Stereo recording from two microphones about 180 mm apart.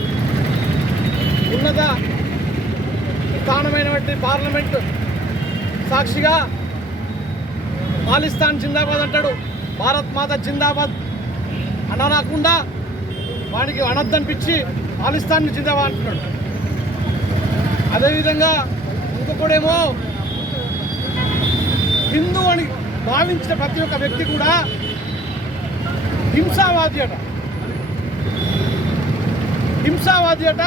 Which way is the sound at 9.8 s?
20° left (ahead or behind).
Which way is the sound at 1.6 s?
20° left (ahead or behind).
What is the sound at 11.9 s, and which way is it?
Speech, 20° left (ahead or behind).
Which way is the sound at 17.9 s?
15° left (ahead or behind).